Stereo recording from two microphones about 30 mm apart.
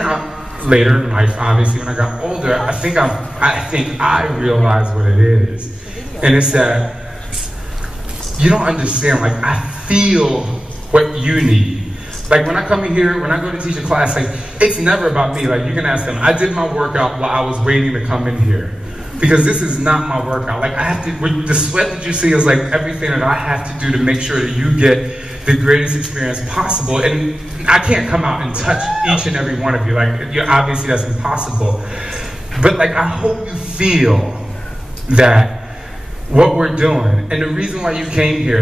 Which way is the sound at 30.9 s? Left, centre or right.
Right.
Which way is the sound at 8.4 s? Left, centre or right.
Right.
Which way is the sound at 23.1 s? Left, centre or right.
Right.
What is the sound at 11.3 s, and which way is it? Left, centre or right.
A man's voice, centre.